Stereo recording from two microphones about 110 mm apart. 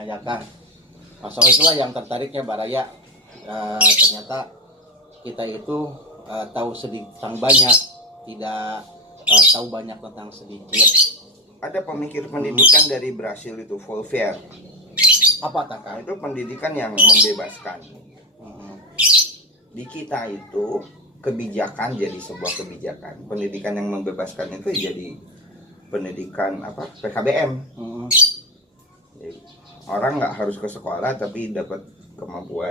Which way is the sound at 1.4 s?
15° right (ahead or behind).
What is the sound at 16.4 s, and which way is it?
Speech, 15° left (ahead or behind).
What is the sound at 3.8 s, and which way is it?
A man's voice, 15° right (ahead or behind).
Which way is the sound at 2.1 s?
65° right (ahead or behind).